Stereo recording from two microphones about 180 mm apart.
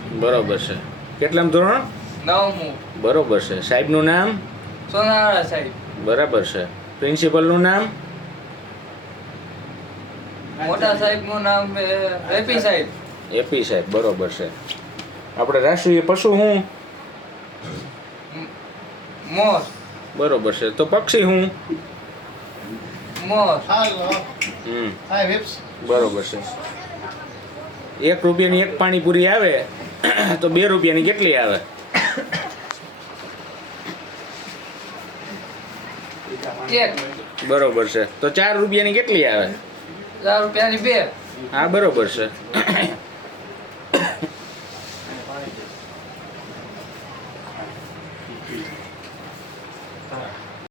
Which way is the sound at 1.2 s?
25° right (ahead or behind).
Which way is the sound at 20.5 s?
25° right (ahead or behind).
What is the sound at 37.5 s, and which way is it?
Speech, 25° right (ahead or behind).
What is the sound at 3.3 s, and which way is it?
Speech, 25° right (ahead or behind).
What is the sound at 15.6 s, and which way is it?
Speech, 20° right (ahead or behind).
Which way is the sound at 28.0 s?
25° right (ahead or behind).